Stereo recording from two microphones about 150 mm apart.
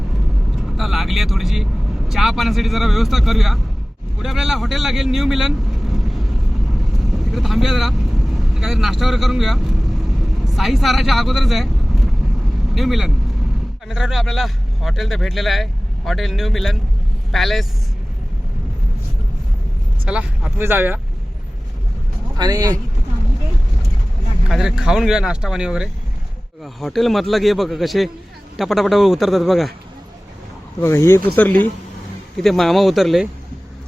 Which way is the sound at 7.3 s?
Centre (ahead or behind).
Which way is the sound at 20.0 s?
5° right (ahead or behind).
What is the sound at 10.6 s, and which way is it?
Speech, centre (ahead or behind).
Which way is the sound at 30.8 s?
20° left (ahead or behind).